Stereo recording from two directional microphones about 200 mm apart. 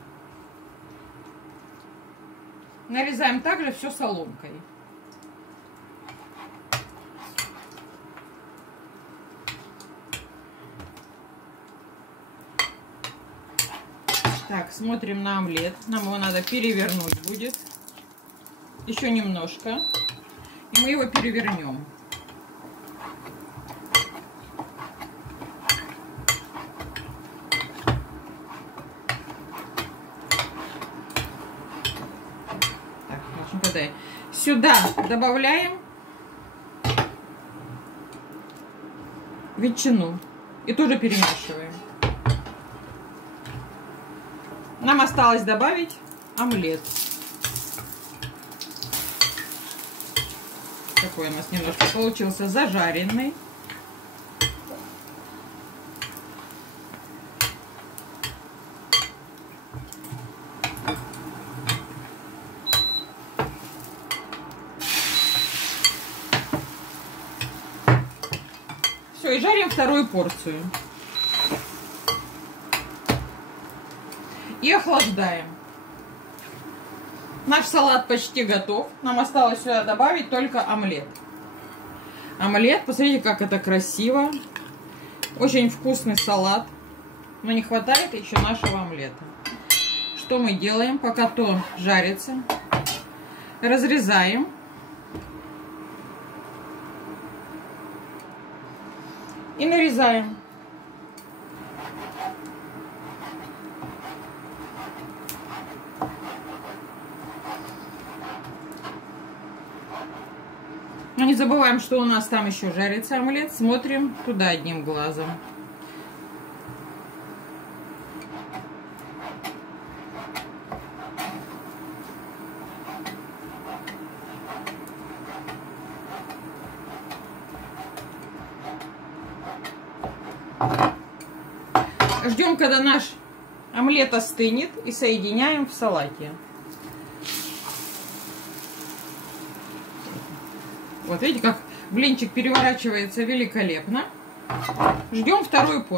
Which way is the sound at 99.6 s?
35° left (ahead or behind).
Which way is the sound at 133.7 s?
25° left (ahead or behind).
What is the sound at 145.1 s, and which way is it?
Speech, 35° left (ahead or behind).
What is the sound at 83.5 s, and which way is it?
Speech, 40° left (ahead or behind).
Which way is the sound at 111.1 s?
35° left (ahead or behind).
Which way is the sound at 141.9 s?
45° left (ahead or behind).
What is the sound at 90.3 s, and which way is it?
A woman's voice, 45° left (ahead or behind).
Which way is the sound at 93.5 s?
45° left (ahead or behind).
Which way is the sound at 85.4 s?
40° left (ahead or behind).